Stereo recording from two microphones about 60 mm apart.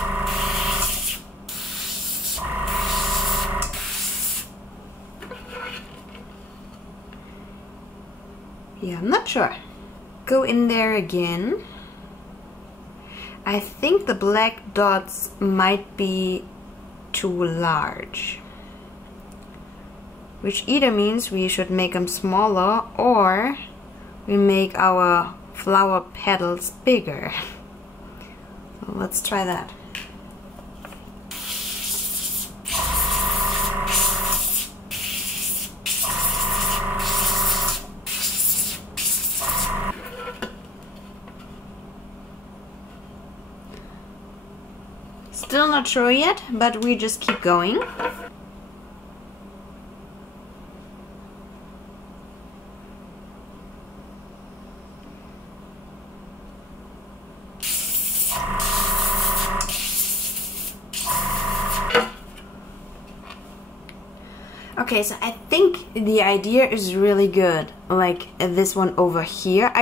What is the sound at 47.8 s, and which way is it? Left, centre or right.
Speech, left.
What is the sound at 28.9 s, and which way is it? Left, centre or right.
Speech, left.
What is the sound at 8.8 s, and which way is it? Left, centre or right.
Speech, left.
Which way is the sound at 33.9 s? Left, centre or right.
Centre.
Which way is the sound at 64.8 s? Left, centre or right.
Left.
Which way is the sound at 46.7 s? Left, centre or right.
Left.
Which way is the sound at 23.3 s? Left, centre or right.
Left.